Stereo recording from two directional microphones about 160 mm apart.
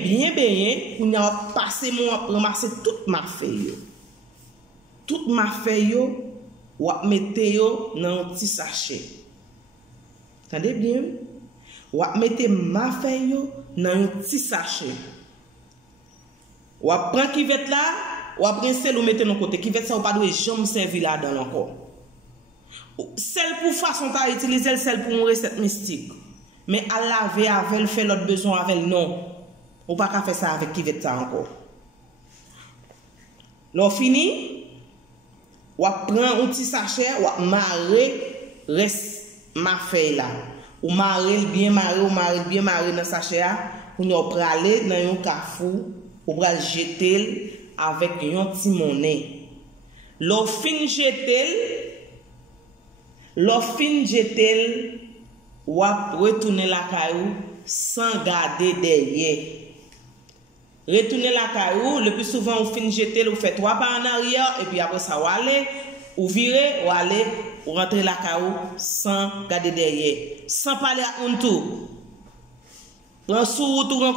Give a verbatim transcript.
bien bien, on a passé mon ramasser toute ma feuille. Toute ma feuille, ou a mettre yo dans un petit sachet. Entendez bien? Ou a mettre ma feuille dans un petit sachet. Ou a prendre qui va là, ou a prendre celle ou mettre dans côté. Qui va ça ou pas doit jamais servir là dans encore. Celle pour façon ta utiliser celle pour une recette mystique. Mais à laver avec faire l'autre besoin avec non. Ou pas qu'à faire ça avec qui va ça encore. L'on fini, ou a prendre un petit sachet, ou a marrer reste ma feuille là. Ou marrer bien marrer, ou marrer bien marrer dans sachet là, pour nous praler dans un carrefour, ou pral jeter avec un petit monnaie. L'on fin jeter, l'on fin jeter, ou a retourner la caillou sans garder derrière. Retourner la caillou, le plus souvent on fin jeter, ou fait trois pas en arrière, et puis après ça, ou aller, ou virer, ou aller, ou rentrer la caillou sans garder derrière. Sans parler à un tout. Prends sous tout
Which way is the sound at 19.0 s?
45° right (ahead or behind).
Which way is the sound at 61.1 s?
50° right (ahead or behind).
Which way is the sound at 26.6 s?
45° right (ahead or behind).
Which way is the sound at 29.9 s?
40° right (ahead or behind).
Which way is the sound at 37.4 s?
45° right (ahead or behind).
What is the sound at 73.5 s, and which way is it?
A man's voice, 50° right (ahead or behind).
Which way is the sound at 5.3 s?
40° right (ahead or behind).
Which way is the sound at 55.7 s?
50° right (ahead or behind).